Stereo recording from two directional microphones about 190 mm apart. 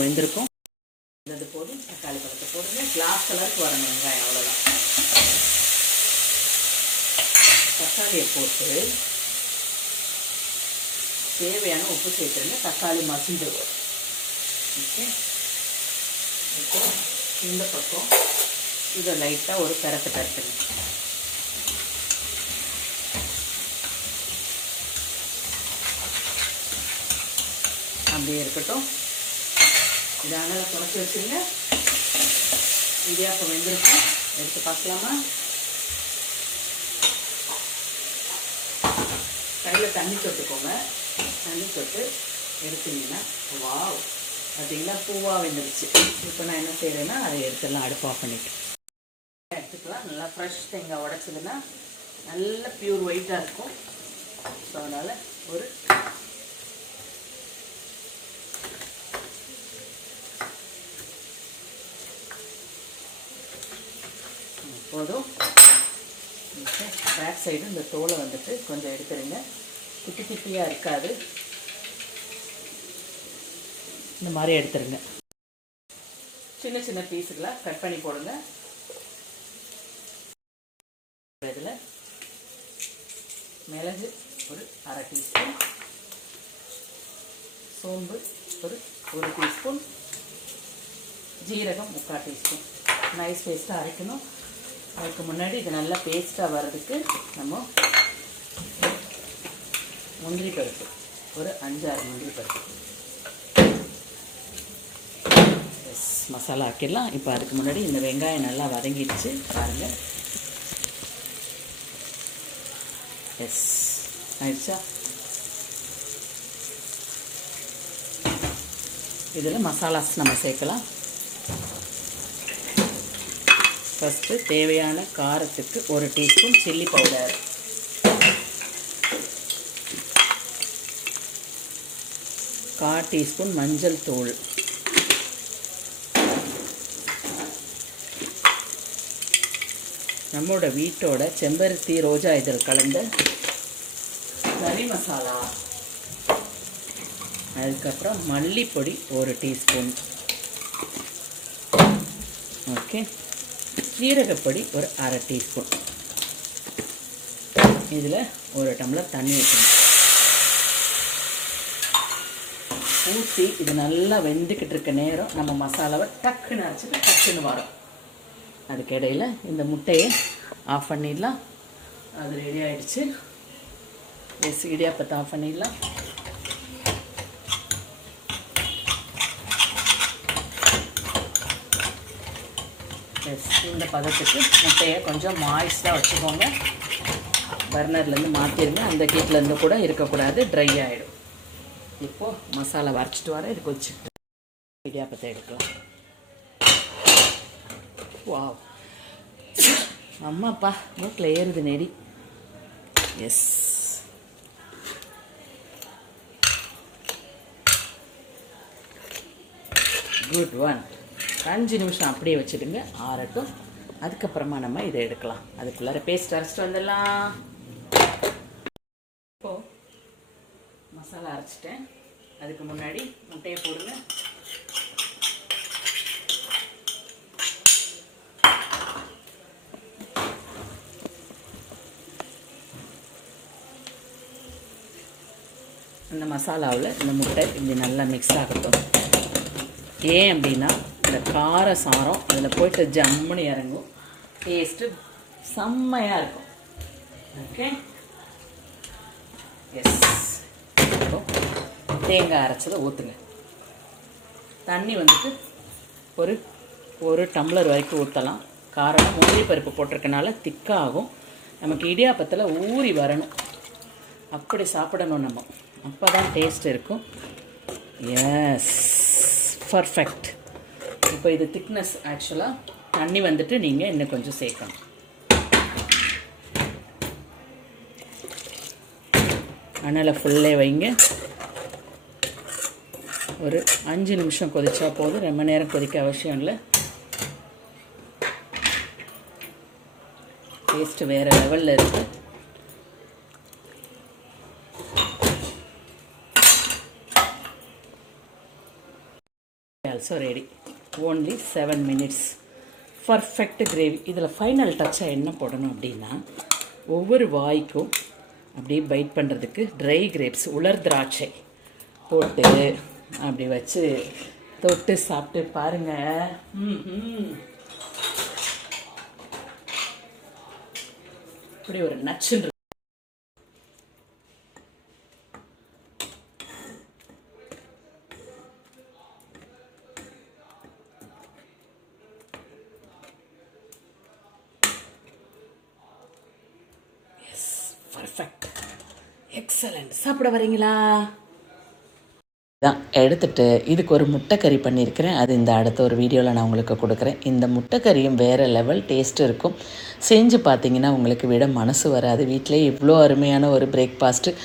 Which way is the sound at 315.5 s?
15° right (ahead or behind).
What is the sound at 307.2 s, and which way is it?
Speech, 55° right (ahead or behind).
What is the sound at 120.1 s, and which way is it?
Stir, 25° right (ahead or behind).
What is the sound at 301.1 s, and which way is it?
Speech, 45° right (ahead or behind).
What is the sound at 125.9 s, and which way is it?
Speech, 40° right (ahead or behind).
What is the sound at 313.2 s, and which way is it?
Speech, 45° right (ahead or behind).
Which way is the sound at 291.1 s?
45° right (ahead or behind).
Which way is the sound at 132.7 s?
50° right (ahead or behind).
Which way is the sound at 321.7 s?
25° left (ahead or behind).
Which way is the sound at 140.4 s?
55° right (ahead or behind).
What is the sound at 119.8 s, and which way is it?
Stir, 5° right (ahead or behind).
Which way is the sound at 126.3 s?
55° right (ahead or behind).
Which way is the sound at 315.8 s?
5° left (ahead or behind).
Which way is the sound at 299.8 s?
50° right (ahead or behind).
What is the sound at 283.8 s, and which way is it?
Speech, 45° right (ahead or behind).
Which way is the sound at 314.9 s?
35° right (ahead or behind).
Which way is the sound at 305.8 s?
55° right (ahead or behind).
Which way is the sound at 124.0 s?
45° right (ahead or behind).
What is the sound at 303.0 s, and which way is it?
Speech, 50° right (ahead or behind).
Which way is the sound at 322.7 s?
Centre (ahead or behind).